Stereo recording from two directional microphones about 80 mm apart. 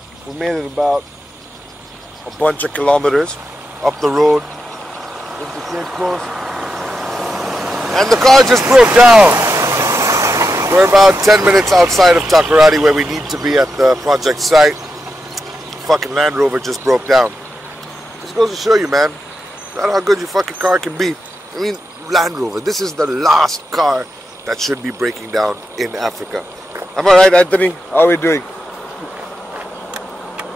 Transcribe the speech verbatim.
We made it about a bunch of kilometers up the road into Cape Coast, and the car just broke down. We're about ten minutes outside of Takoradi, where we need to be at the project site. Fucking Land Rover just broke down. This goes to show you, man, not how good your fucking car can be. I mean, Land Rover, this is the last car that should be breaking down in Africa. Am I right, Anthony? How are we doing?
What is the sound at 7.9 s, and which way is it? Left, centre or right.
Speech, centre.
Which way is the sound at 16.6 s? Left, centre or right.
Centre.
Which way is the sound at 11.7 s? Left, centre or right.
Centre.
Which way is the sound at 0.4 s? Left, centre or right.
Centre.